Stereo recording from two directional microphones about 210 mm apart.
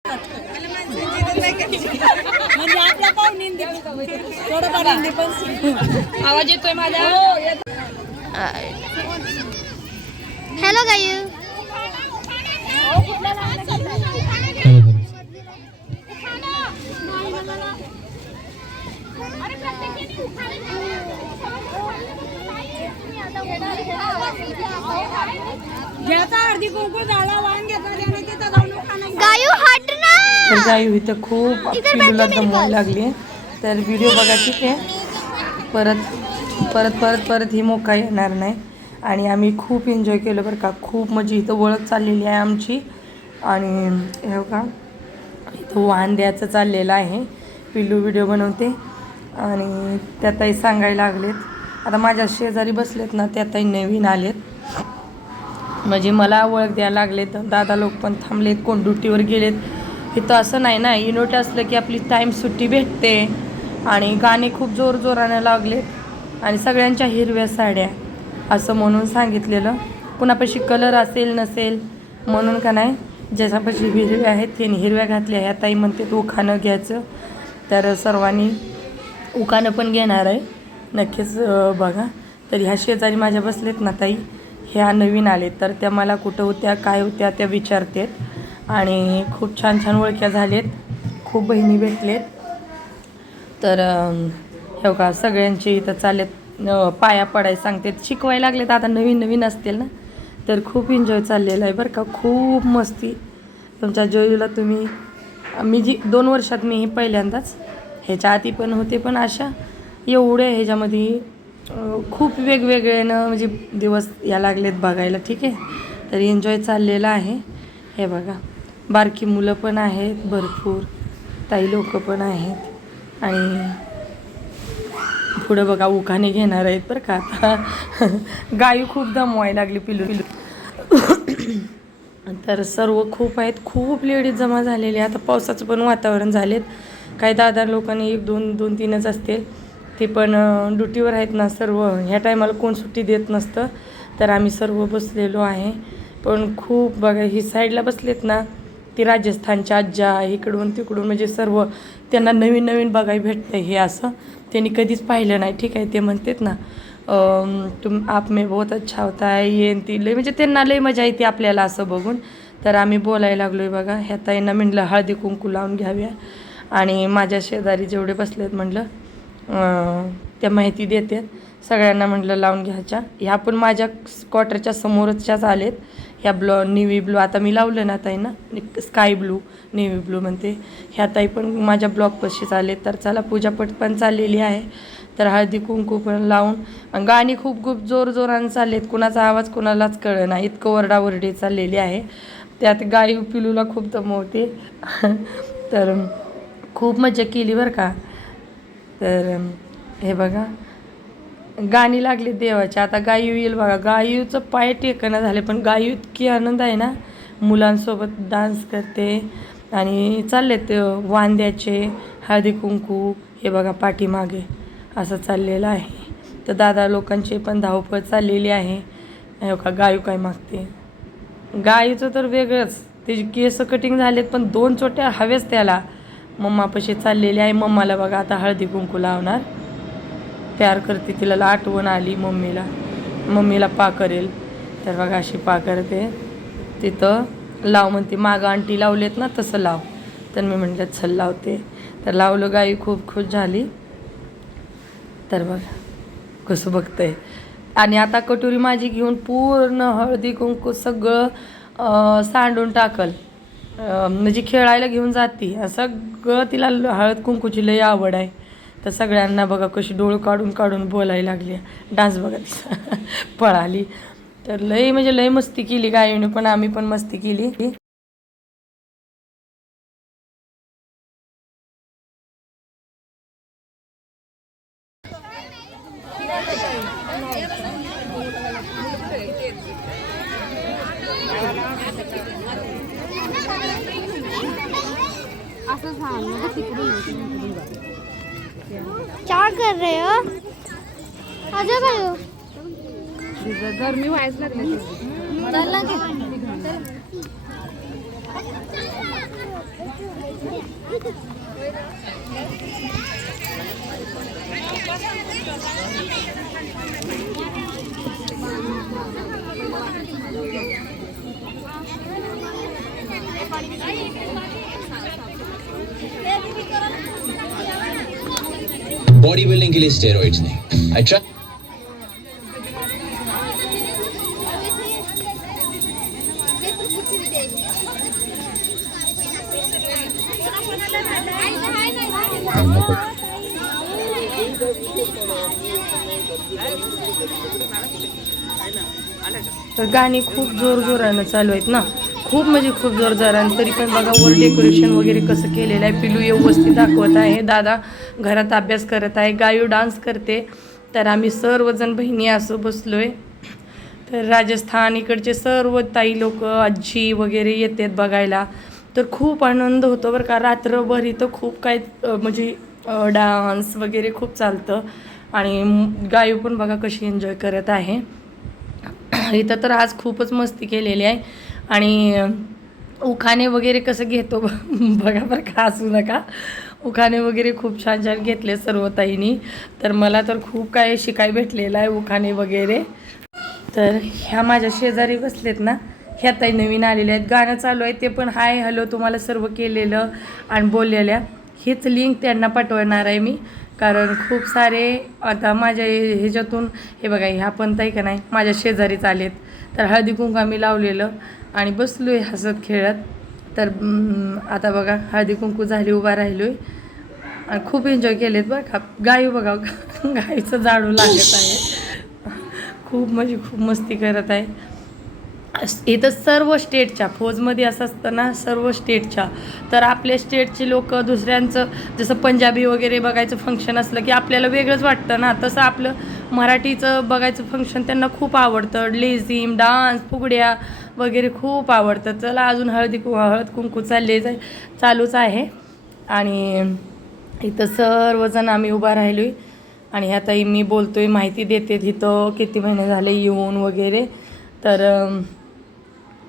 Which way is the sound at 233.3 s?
5° left (ahead or behind).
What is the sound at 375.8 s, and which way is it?
A woman's voice, 5° left (ahead or behind).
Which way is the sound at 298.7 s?
55° left (ahead or behind).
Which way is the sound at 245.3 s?
5° left (ahead or behind).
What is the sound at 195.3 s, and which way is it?
A woman's voice, 10° left (ahead or behind).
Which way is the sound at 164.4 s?
Centre (ahead or behind).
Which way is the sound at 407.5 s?
5° right (ahead or behind).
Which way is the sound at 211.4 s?
5° left (ahead or behind).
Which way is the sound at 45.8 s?
5° left (ahead or behind).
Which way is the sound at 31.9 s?
5° left (ahead or behind).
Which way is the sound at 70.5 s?
10° left (ahead or behind).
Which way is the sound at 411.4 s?
30° right (ahead or behind).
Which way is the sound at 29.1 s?
Centre (ahead or behind).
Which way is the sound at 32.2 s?
30° left (ahead or behind).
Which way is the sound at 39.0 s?
10° left (ahead or behind).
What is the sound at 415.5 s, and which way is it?
A woman's voice, 5° left (ahead or behind).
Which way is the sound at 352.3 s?
Centre (ahead or behind).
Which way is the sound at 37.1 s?
5° left (ahead or behind).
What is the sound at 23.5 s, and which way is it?
Chatter, centre (ahead or behind).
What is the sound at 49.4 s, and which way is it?
A woman's voice, 10° left (ahead or behind).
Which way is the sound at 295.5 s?
15° left (ahead or behind).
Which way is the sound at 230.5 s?
10° left (ahead or behind).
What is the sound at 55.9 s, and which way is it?
A woman's voice, 5° left (ahead or behind).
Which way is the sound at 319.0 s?
50° right (ahead or behind).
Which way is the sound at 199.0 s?
10° left (ahead or behind).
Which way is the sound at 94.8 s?
5° left (ahead or behind).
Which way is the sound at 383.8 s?
5° right (ahead or behind).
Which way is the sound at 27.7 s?
50° right (ahead or behind).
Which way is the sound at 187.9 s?
Centre (ahead or behind).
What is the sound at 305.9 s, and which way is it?
Chatter, 55° left (ahead or behind).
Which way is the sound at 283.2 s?
50° right (ahead or behind).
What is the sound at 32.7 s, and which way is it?
Speech, 10° left (ahead or behind).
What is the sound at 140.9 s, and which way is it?
A woman's voice, 5° left (ahead or behind).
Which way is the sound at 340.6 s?
5° right (ahead or behind).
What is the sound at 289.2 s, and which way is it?
Speech, 5° left (ahead or behind).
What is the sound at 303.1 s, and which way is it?
A child's voice, 55° left (ahead or behind).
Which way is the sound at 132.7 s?
Centre (ahead or behind).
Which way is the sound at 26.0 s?
45° right (ahead or behind).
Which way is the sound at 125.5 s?
5° left (ahead or behind).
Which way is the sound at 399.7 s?
5° right (ahead or behind).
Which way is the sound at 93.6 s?
Centre (ahead or behind).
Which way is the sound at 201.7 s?
5° left (ahead or behind).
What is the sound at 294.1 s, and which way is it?
Speech, 35° left (ahead or behind).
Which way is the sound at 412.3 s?
10° left (ahead or behind).